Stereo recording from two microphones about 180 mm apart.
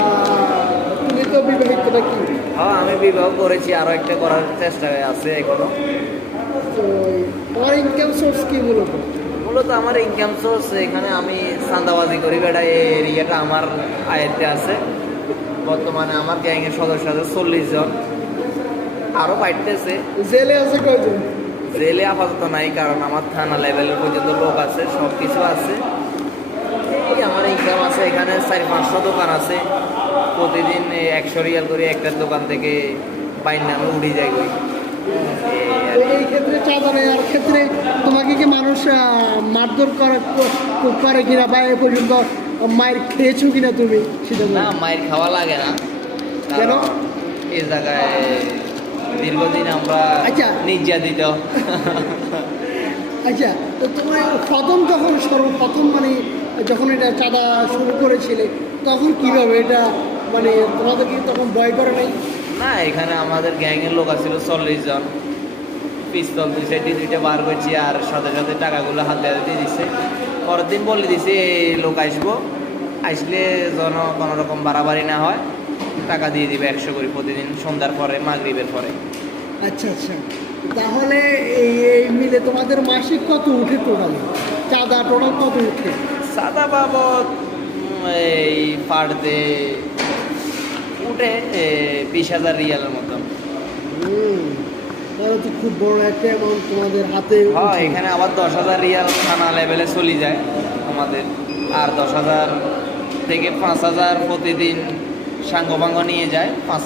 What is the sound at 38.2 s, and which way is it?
Speech, 65° right (ahead or behind).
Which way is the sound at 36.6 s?
50° right (ahead or behind).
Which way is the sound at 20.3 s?
50° right (ahead or behind).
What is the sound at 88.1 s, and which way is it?
Speech, 20° right (ahead or behind).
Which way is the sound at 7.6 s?
55° right (ahead or behind).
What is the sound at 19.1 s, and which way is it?
A man's voice, 15° right (ahead or behind).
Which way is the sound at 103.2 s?
20° right (ahead or behind).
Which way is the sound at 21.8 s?
15° right (ahead or behind).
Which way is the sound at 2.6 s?
15° right (ahead or behind).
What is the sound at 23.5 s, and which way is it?
A man's voice, 10° right (ahead or behind).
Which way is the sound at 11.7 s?
15° right (ahead or behind).